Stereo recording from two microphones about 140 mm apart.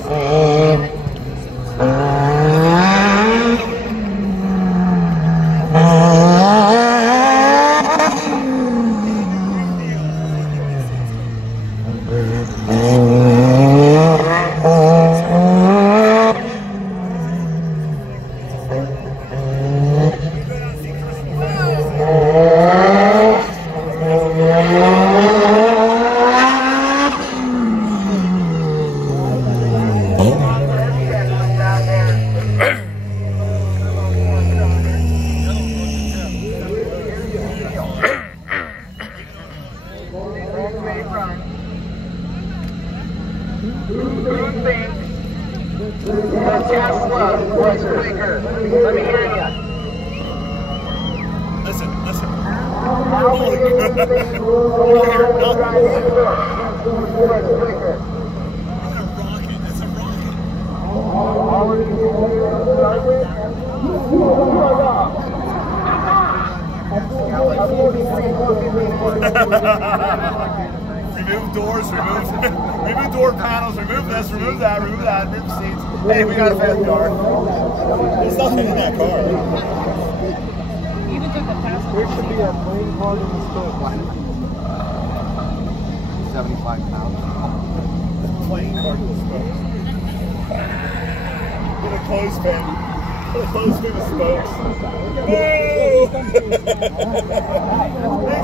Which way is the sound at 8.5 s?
45° right (ahead or behind).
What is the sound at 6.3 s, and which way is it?
Vehicle, 15° right (ahead or behind).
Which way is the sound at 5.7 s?
20° right (ahead or behind).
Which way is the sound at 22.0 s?
10° right (ahead or behind).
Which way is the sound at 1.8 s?
5° right (ahead or behind).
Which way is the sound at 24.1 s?
10° right (ahead or behind).